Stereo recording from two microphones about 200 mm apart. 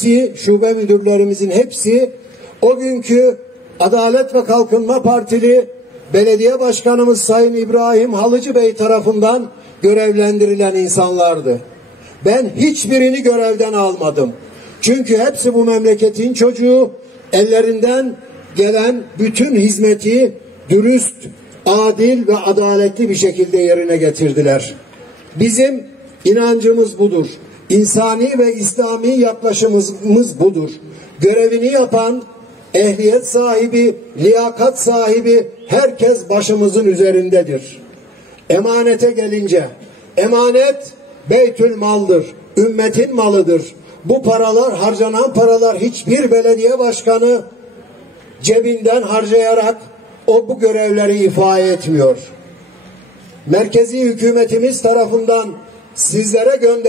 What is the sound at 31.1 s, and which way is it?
A man's voice, 50° right (ahead or behind).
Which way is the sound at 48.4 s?
45° right (ahead or behind).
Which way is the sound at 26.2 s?
40° right (ahead or behind).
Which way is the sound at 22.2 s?
45° right (ahead or behind).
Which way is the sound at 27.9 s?
50° right (ahead or behind).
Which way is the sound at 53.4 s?
50° right (ahead or behind).